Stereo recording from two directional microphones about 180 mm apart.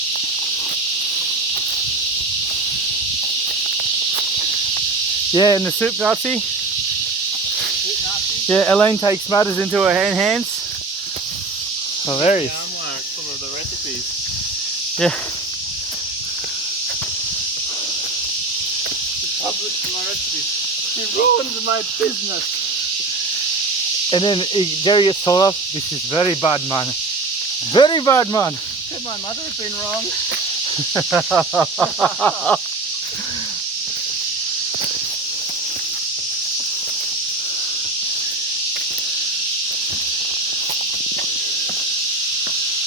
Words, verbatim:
Yeah, and the soup Nazi. Soup Nazi. Yeah, Elaine takes matters into her own hands. Hilarious. Yeah, I'm like some of the recipes. Yeah. She published my recipes. She ruined my business. And then Gary gets told off, this is very bad, man. Very bad, man. Could my mother have been wrong?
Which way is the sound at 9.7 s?
5° right (ahead or behind).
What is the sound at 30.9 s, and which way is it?
Speech, centre (ahead or behind).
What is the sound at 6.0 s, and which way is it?
Speech, centre (ahead or behind).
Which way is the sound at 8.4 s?
10° left (ahead or behind).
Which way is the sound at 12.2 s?
35° left (ahead or behind).